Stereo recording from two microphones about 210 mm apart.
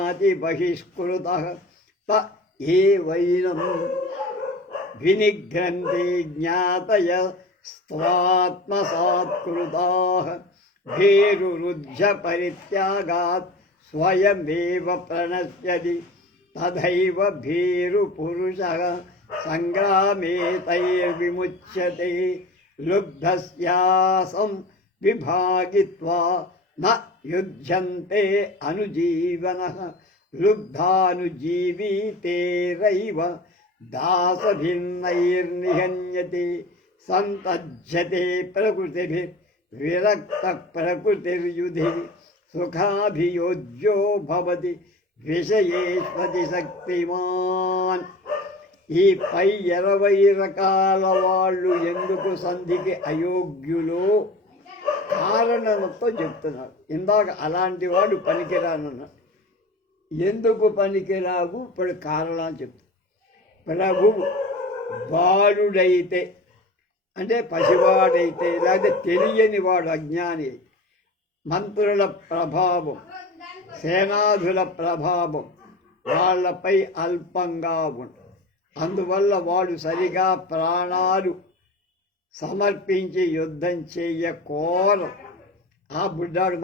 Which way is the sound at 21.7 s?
45° left (ahead or behind).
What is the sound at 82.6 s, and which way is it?
A man's voice, 50° left (ahead or behind).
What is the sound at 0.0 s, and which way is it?
A man's voice, 45° left (ahead or behind).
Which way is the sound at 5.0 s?
40° left (ahead or behind).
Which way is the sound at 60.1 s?
45° left (ahead or behind).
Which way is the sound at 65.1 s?
45° left (ahead or behind).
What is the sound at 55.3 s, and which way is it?
A man's voice, 50° left (ahead or behind).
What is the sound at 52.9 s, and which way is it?
A man's voice, 45° left (ahead or behind).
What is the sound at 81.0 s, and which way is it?
A man's voice, 50° left (ahead or behind).